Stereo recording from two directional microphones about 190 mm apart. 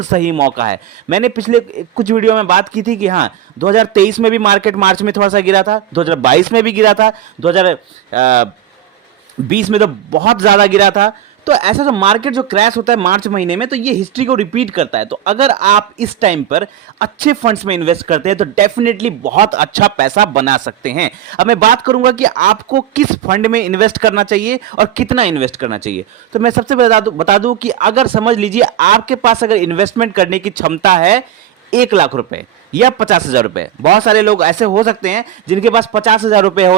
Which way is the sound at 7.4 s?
35° right (ahead or behind).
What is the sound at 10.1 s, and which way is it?
A man's voice, 50° right (ahead or behind).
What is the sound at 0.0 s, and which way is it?
A man's voice, 40° right (ahead or behind).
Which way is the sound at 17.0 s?
45° right (ahead or behind).